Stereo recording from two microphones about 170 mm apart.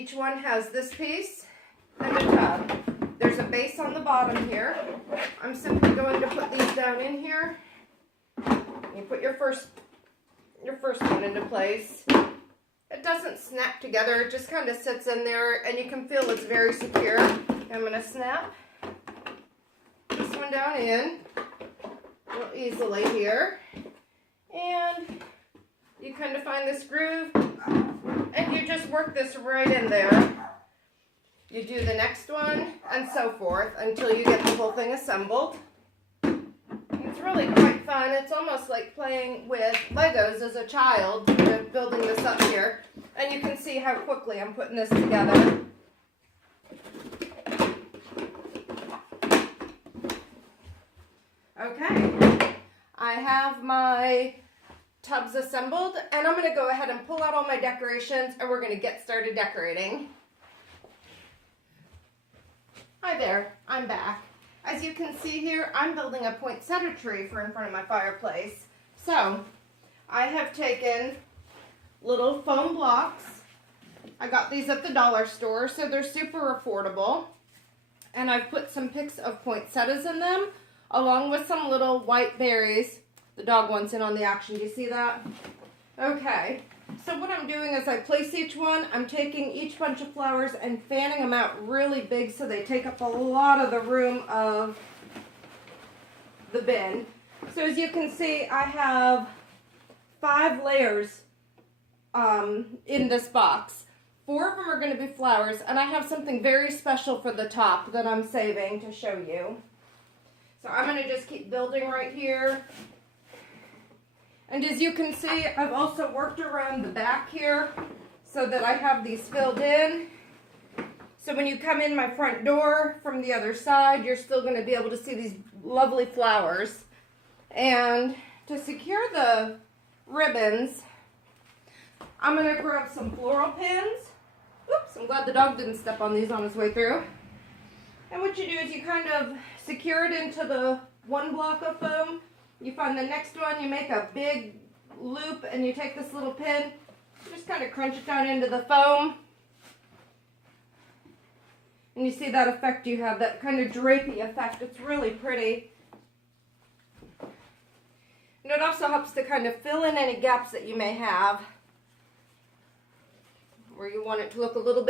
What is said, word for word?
Each one has this piece and a tub. There's a base on the bottom here. I'm simply going to put these down in here. You put your first your first one into place. It doesn't snap together, it just kind of sits in there and you can feel it's very secure. I'm going to snap this one down in real easily here. And you kind of find this groove and you just work this right in there. You do the next one and so forth until you get the whole thing assembled. It's really quite fun. It's almost like playing with Legos as a child, you know, building this up here. And you can see how quickly I'm putting this together. Okay, I have my tubs assembled and I'm going to go ahead and pull out all my decorations and we're going to get started decorating. Hi there, I'm back. As you can see here, I'm building a poinsettia tree for in front of my fireplace. So, I have taken little foam blocks. I got these at the dollar store, so they're super affordable. And I've put some picks of poinsettias in them, along with some little white berries. The dog wants in on the action, do you see that? Okay, so what I'm doing is I place each one, I'm taking each bunch of flowers and fanning them out really big so they take up a lot of the room of the bin. So as you can see, I have five layers um, in this box. Four of them are going to be flowers, and I have something very special for the top that I'm saving to show you. So I'm going to just keep building right here. And as you can see, I've also worked around the back here so that I have these filled in. So when you come in my front door from the other side, you're still going to be able to see these lovely flowers. And to secure the ribbons, I'm going to grab some floral pins. Oops, I'm glad the dog didn't step on these on his way through. And what you do is you kind of secure it into the one block of foam. You find the next one, you make a big loop, and you take this little pin, just kind of crunch it down into the foam. And you see that effect you have, that kind of drapey effect. It's really pretty. And it also helps to kind of fill in any gaps that you may have, where you want it to look a little bit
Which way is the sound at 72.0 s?
25° right (ahead or behind).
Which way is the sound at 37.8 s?
15° right (ahead or behind).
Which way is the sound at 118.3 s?
15° left (ahead or behind).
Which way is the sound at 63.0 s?
30° right (ahead or behind).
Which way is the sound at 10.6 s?
10° right (ahead or behind).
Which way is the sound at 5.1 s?
20° right (ahead or behind).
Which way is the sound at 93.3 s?
10° right (ahead or behind).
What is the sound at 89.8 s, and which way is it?
Speech, 20° right (ahead or behind).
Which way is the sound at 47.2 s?
15° right (ahead or behind).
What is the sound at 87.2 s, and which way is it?
Speech, 20° right (ahead or behind).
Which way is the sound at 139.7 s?
10° right (ahead or behind).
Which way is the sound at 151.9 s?
10° right (ahead or behind).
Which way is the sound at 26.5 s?
15° right (ahead or behind).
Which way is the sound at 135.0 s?
30° right (ahead or behind).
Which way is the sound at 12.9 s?
15° right (ahead or behind).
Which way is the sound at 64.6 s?
20° right (ahead or behind).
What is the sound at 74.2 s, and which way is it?
Speech, 25° right (ahead or behind).